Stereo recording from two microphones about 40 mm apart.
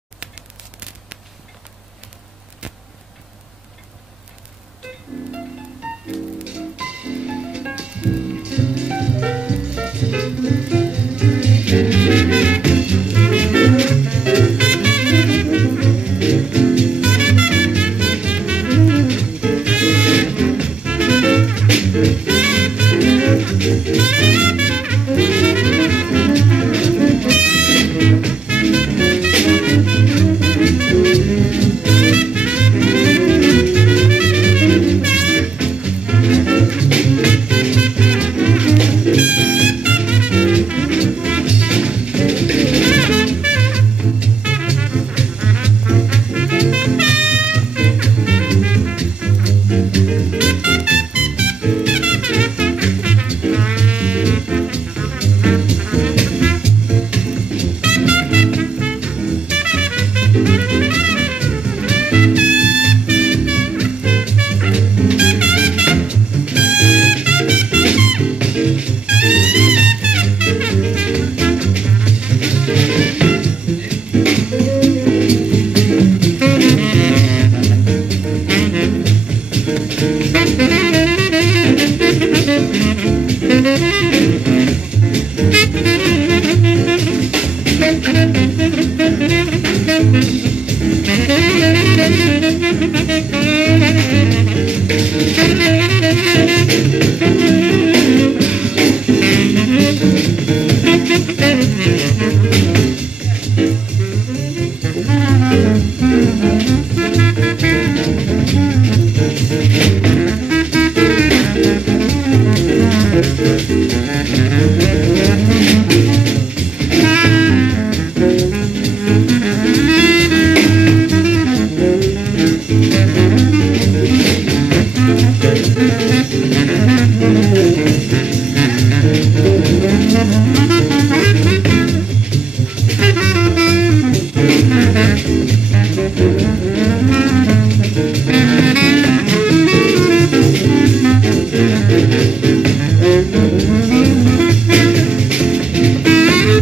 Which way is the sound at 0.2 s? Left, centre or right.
Right.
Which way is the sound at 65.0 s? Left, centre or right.
Right.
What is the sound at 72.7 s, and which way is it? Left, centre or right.
Music, right.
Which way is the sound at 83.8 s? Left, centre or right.
Right.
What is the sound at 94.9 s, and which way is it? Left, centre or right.
Music, right.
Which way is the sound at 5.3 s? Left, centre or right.
Right.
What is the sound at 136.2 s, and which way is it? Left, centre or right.
Music, right.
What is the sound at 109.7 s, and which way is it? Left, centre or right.
Music, right.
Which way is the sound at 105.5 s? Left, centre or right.
Right.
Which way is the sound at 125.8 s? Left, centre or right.
Right.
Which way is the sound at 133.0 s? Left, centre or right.
Right.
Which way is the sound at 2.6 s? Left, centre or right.
Right.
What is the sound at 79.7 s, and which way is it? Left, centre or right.
Saxophone, right.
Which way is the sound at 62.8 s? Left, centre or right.
Right.